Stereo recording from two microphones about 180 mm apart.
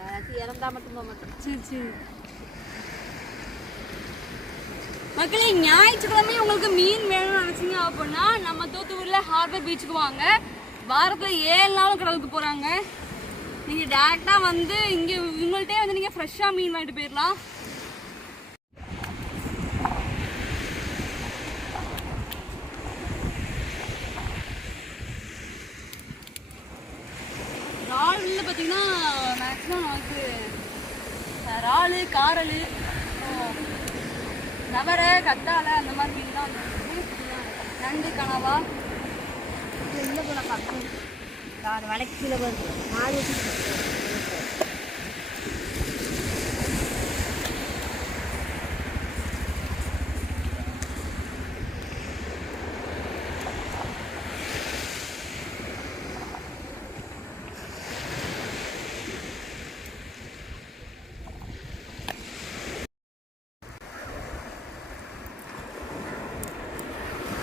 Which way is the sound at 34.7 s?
10° left (ahead or behind).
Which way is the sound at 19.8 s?
Centre (ahead or behind).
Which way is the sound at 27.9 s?
10° left (ahead or behind).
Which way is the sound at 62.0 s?
Centre (ahead or behind).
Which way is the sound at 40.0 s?
Centre (ahead or behind).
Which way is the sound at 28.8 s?
Centre (ahead or behind).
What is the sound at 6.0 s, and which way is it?
Speech, centre (ahead or behind).